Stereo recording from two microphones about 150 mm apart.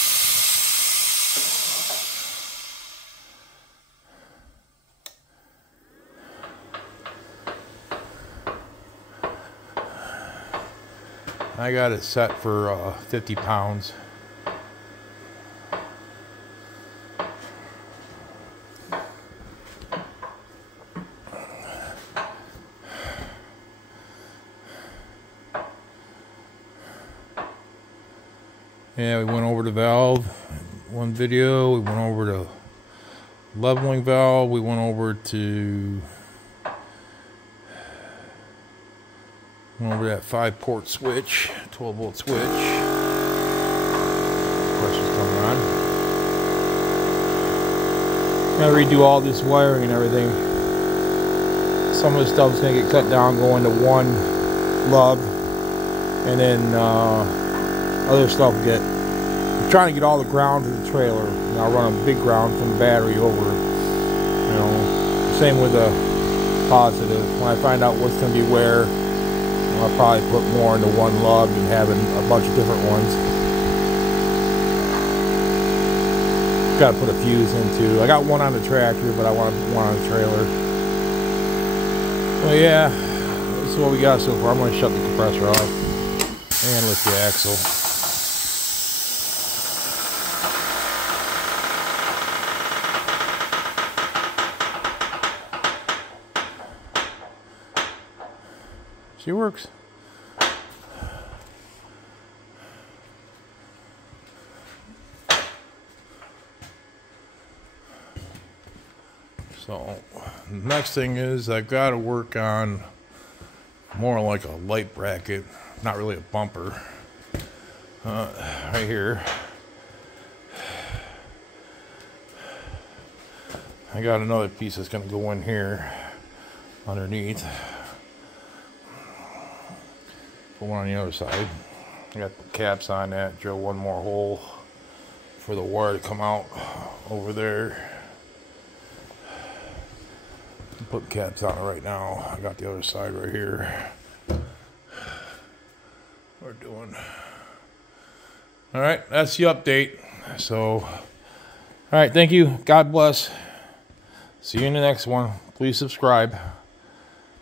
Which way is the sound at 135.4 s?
10° right (ahead or behind).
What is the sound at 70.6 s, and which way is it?
Speech, 15° right (ahead or behind).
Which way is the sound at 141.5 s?
30° right (ahead or behind).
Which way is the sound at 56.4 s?
10° right (ahead or behind).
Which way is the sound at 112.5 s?
5° right (ahead or behind).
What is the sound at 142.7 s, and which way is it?
A man's voice, 10° right (ahead or behind).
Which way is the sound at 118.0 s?
Centre (ahead or behind).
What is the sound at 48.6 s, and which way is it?
Speech, 5° right (ahead or behind).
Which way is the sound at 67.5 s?
20° right (ahead or behind).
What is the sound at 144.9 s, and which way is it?
Gasp, 5° left (ahead or behind).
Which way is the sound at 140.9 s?
10° right (ahead or behind).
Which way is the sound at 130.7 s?
10° right (ahead or behind).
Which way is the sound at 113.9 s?
10° right (ahead or behind).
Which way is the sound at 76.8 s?
15° right (ahead or behind).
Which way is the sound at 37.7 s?
10° right (ahead or behind).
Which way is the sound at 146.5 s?
5° left (ahead or behind).